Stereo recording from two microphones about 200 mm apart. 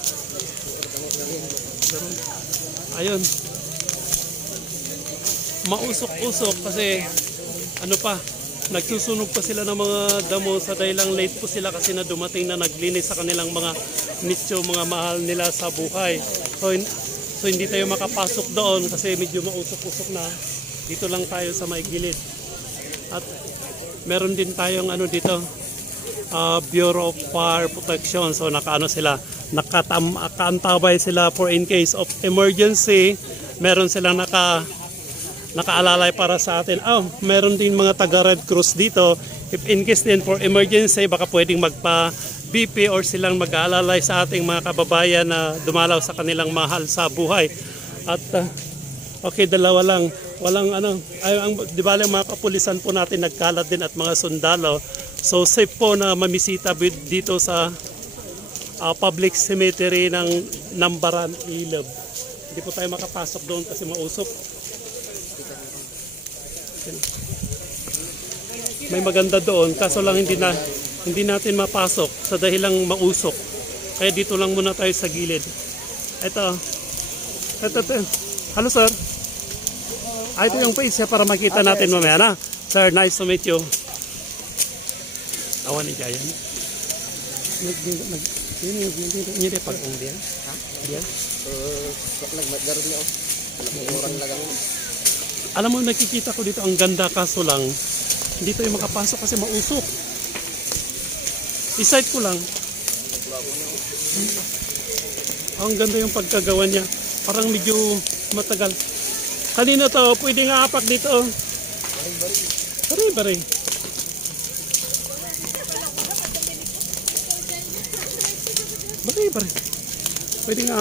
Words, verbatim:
Ayun. Mausok-usok kasi ano pa, nagsusunog pa sila ng mga damo sa dahilang late po sila kasi na dumating na naglinis sa kanilang mga nicho, mga mahal nila sa buhay. So, so hindi tayo makapasok doon kasi medyo mausok-usok na. Dito lang tayo sa may gilid. At meron din tayong ano dito, uh, Bureau of Fire Protection. So nakaano sila, nakaantabay sila for in case of emergency. Meron silang naka nakaalalay para sa atin. Oh, meron din mga taga Red Cross dito. If in case din for emergency, baka pwedeng magpa B P or silang mag-aalalay sa ating mga kababayan na dumalaw sa kanilang mahal sa buhay. At uh, okay, dalawa lang. Walang ano, ay, ang, di ba lang mga kapulisan po natin nagkalat din at mga sundalo. So safe po na mamisita dito sa uh, public cemetery ng Nambaran, Ilob. Hindi po tayo makapasok doon kasi mausok. May maganda doon, kaso lang hindi na hindi natin mapasok sa dahilang mausok. Kaya dito lang muna tayo sa gilid. Ito. Ito, ito. Hello sir. Ah, ito yung face para makita natin mamaya na. Sir, nice to meet you. Awan ni Jayan. Nag nag ini ini dia pagong dia. Ha? Dia. Eh, nagmagaron niya. Orang lang. Alam mo, nakikita ko dito ang ganda, kaso lang hindi tayo makapasok kasi mausok. I-site ko lang. Ang ganda yung pagkagawa niya. Parang medyo matagal. Kanina to, pwede nga apak dito. Bari-bari. Bari-bari. Pwede nga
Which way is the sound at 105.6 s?
15° right (ahead or behind).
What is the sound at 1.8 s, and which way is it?
Fire, 30° right (ahead or behind).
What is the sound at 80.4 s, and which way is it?
Speech, 15° left (ahead or behind).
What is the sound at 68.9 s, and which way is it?
Speech, 10° left (ahead or behind).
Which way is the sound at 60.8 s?
15° right (ahead or behind).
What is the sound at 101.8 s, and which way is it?
Speech, 5° right (ahead or behind).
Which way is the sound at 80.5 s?
20° left (ahead or behind).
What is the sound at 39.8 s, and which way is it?
Speech, 5° left (ahead or behind).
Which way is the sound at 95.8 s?
10° right (ahead or behind).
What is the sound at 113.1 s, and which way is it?
Speech, 20° right (ahead or behind).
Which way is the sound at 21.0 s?
10° right (ahead or behind).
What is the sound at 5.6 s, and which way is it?
Speech, centre (ahead or behind).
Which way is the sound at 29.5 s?
15° left (ahead or behind).